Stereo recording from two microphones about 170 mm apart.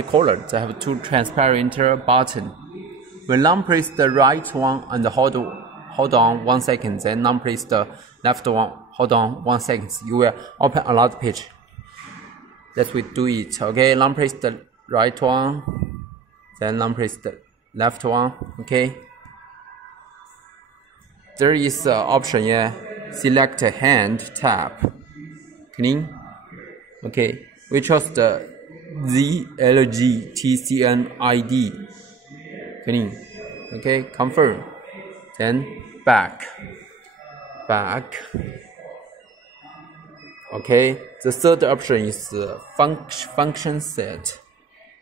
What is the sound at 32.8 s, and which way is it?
Speech, 15° right (ahead or behind).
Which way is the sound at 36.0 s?
Centre (ahead or behind).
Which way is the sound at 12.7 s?
30° right (ahead or behind).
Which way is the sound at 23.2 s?
25° right (ahead or behind).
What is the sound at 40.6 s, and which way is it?
Speech, 15° right (ahead or behind).